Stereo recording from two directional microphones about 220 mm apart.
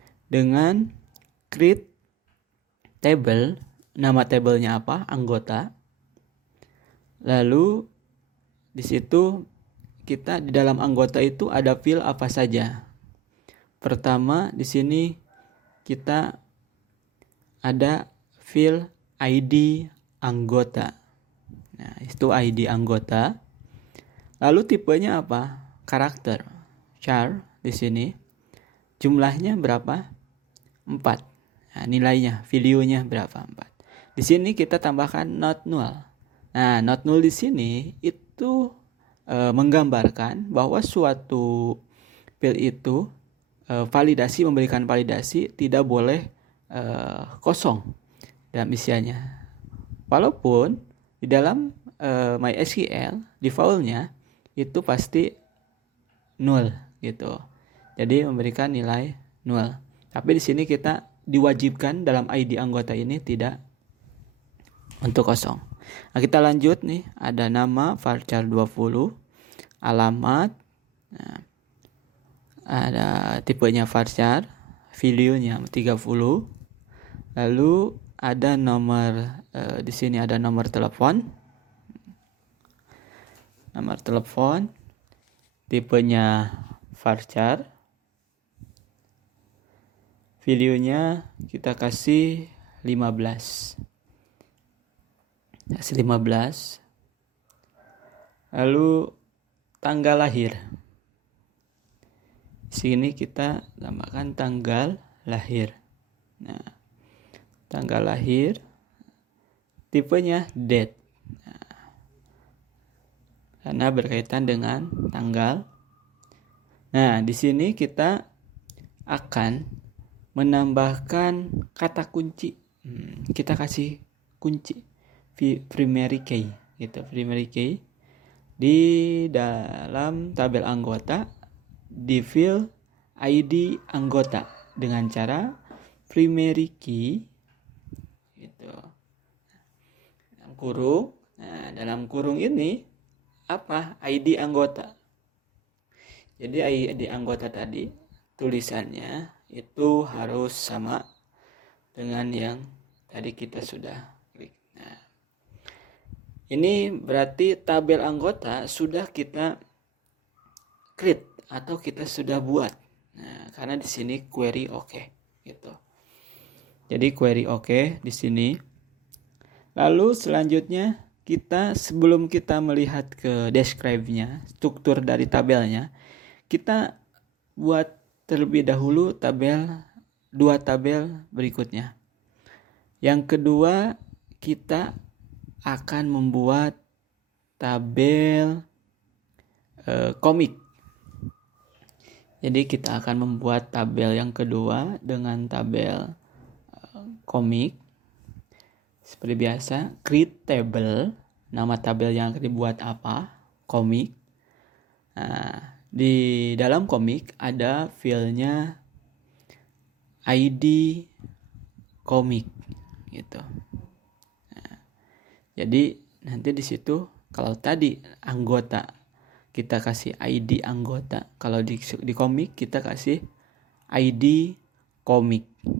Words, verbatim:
dengan create table. Nama tabelnya apa? Anggota. Lalu di situ kita di dalam anggota itu ada field apa saja. Pertama di sini kita ada field I D anggota. Nah, itu I D anggota. Lalu tipenya apa? Karakter. Char di sini. Jumlahnya berapa? empat. Nah, nilainya, videonya berapa? empat. Di sini kita tambahkan not null. Nah, not null di sini itu e, menggambarkan bahwa suatu field itu e, validasi memberikan validasi tidak boleh e, kosong dalam isiannya. Walaupun di dalam e, MySQL default-nya itu pasti null gitu. Jadi memberikan nilai null. Tapi di sini kita diwajibkan dalam I D anggota ini tidak untuk kosong. Nah, kita lanjut nih, ada nama varchar dua puluh, alamat, nah, ada tipenya varchar, videonya tiga puluh, lalu ada nomor eh, di sini ada nomor telepon, nomor telepon, tipenya varchar, videonya kita kasih lima belas. Kasih lima belas. Lalu tanggal lahir. Di sini kita tambahkan tanggal lahir. Nah, tanggal lahir. Tipenya date. Nah, karena berkaitan dengan tanggal. Nah, di sini kita akan menambahkan kata kunci. Hmm, kita kasih kunci primary key gitu, primary key di dalam tabel anggota di field I D anggota dengan cara primary key gitu. Dalam kurung. Nah, dalam kurung ini apa? I D anggota. Jadi I D anggota tadi tulisannya itu harus sama dengan yang tadi kita sudah klik. Nah, ini berarti tabel anggota sudah kita create atau kita sudah buat. Nah, karena di sini query oke okay, gitu. Jadi query oke okay di sini. Lalu selanjutnya kita sebelum kita melihat ke describe-nya, struktur dari tabelnya, kita buat terlebih dahulu tabel dua tabel berikutnya. Yang kedua, kita akan membuat tabel e, komik. Jadi kita akan membuat tabel yang kedua dengan tabel e, komik. Seperti biasa, create table. Nama tabel yang akan dibuat apa? Komik. Nah, di dalam komik ada filenya I D komik gitu. Jadi nanti di situ kalau tadi anggota kita kasih I D anggota, kalau di di komik kita kasih I D komik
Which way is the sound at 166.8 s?
35° right (ahead or behind).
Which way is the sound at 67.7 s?
45° right (ahead or behind).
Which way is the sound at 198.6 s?
30° right (ahead or behind).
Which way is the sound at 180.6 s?
40° right (ahead or behind).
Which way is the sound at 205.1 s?
40° right (ahead or behind).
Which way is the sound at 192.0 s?
40° right (ahead or behind).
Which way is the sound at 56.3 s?
40° right (ahead or behind).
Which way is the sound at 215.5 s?
40° right (ahead or behind).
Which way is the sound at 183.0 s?
40° right (ahead or behind).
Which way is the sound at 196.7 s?
35° right (ahead or behind).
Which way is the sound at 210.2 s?
40° right (ahead or behind).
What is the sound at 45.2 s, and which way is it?
Speech, 40° right (ahead or behind).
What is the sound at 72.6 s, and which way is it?
A man's voice, 45° right (ahead or behind).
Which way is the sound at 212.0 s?
40° right (ahead or behind).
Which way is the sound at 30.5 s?
45° right (ahead or behind).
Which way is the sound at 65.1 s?
45° right (ahead or behind).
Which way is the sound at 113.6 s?
40° right (ahead or behind).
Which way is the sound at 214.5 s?
40° right (ahead or behind).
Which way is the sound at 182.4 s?
40° right (ahead or behind).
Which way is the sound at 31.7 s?
45° right (ahead or behind).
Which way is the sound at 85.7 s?
40° right (ahead or behind).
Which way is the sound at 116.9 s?
40° right (ahead or behind).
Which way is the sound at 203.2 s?
40° right (ahead or behind).